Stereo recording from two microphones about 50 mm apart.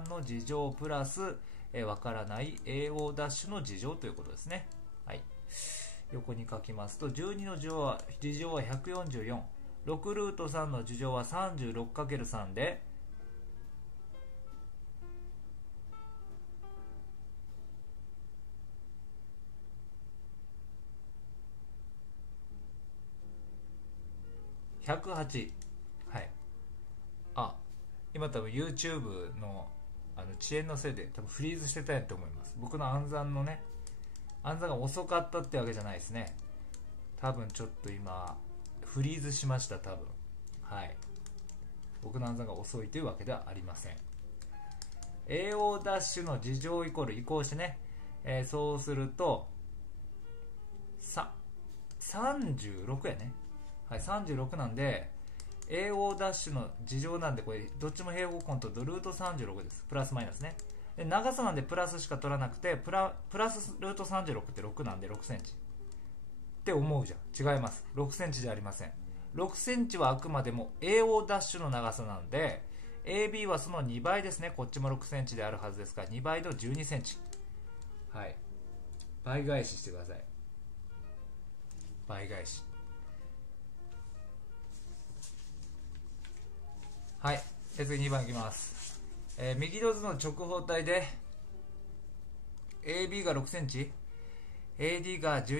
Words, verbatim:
の事情プラス、えー、わからない エーオー ダッシュの事情ということですね。はい。横に書きますと、じゅうにの事情は、事情はひゃくよんじゅうよん。ろくルートさんの事情は さんじゅうろくかけるさん で、ひゃくはち。はい。あ、今多分 YouTube のあの遅延のせいで多分フリーズしてたんやと思います。僕の暗算のね、暗算が遅かったってわけじゃないですね。多分ちょっと今フリーズしました。多分はい。僕の暗算が遅いというわけではありません。 エーオー ダッシュの事情イコール移行してね、えー、そうするとささんじゅうろくやね。はい、さんじゅうろくなんで エーオー ダッシュの事情なんで、これどっちも平方根とルートさんじゅうろくです。プラスマイナスね。で長さなんでプラスしか取らなくて、プラ、プラスルートさんじゅうろくってろくなんでろくセンチって思うじゃん。違います。ろくセンチじゃありません。ろくセンチはあくまでも エーオー ダッシュの長さなんで、 エービー はそのにばいですね。こっちもろくセンチであるはずですから、にばいのじゅうにセンチ。はい、倍返ししてください。倍返し。はい、次にばんいきます。えー、右の図の直方体で エービー がろくセンチ、エーディー がじゅう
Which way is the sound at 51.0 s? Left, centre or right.
Left.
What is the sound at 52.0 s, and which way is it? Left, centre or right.
A woman's voice, left.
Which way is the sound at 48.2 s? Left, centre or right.
Left.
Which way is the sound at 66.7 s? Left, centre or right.
Left.